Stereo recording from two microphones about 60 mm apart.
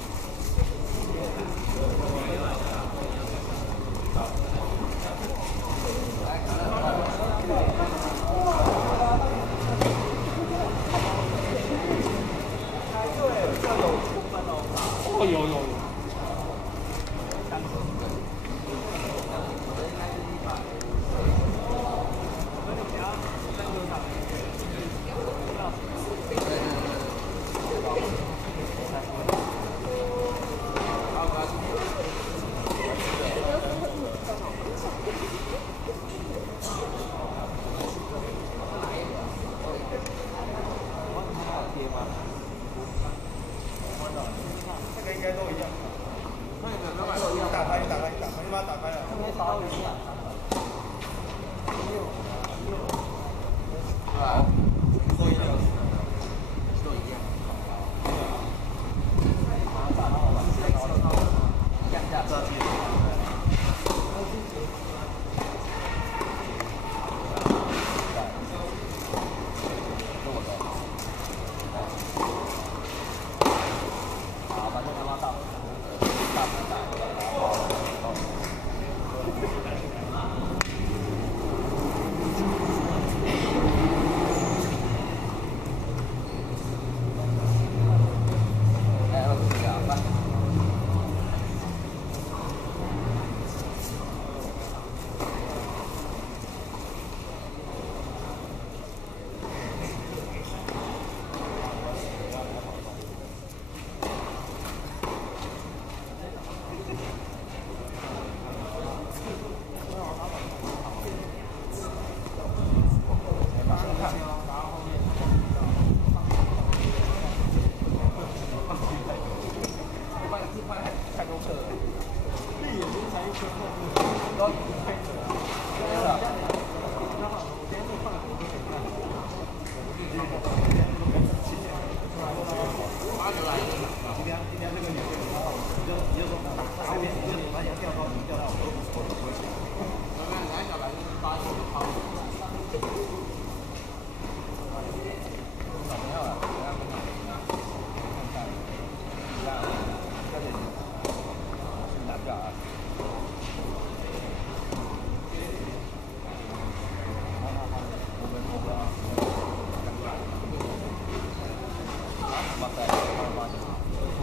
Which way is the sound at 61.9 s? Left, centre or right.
Left.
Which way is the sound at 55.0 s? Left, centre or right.
Left.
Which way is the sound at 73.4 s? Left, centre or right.
Centre.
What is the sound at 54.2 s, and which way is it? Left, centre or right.
Wind noise, left.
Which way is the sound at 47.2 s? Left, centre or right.
Left.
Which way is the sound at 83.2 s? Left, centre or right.
Centre.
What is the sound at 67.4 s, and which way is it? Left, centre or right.
Fireworks, centre.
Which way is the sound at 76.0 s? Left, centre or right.
Left.